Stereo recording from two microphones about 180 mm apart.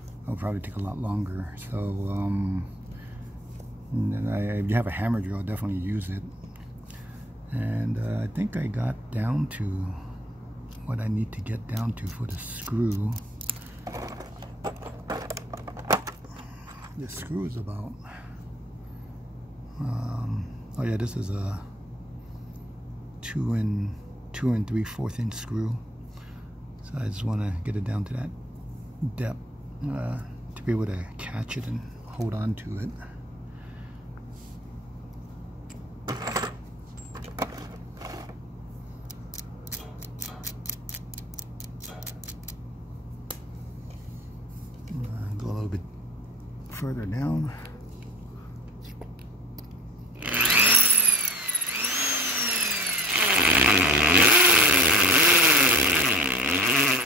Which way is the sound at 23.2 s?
5° right (ahead or behind).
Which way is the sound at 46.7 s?
15° left (ahead or behind).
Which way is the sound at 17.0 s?
10° right (ahead or behind).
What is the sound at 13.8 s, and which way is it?
Sewing machine, 20° right (ahead or behind).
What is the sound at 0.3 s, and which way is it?
Speech, 10° right (ahead or behind).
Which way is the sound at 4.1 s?
10° right (ahead or behind).